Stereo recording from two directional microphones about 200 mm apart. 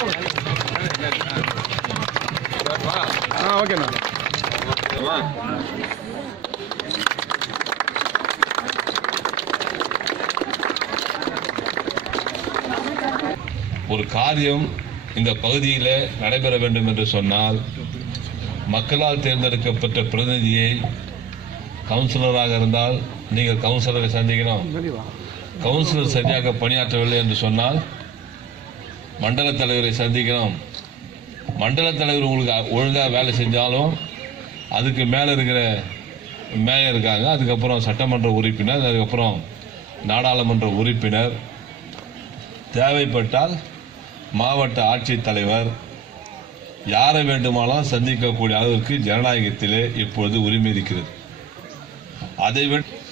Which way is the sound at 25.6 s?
35° right (ahead or behind).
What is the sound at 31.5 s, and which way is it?
A man's voice, 35° right (ahead or behind).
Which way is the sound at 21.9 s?
40° right (ahead or behind).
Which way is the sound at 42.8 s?
35° right (ahead or behind).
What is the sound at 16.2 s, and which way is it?
A man's voice, 40° right (ahead or behind).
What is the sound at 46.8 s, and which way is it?
A man's voice, 40° right (ahead or behind).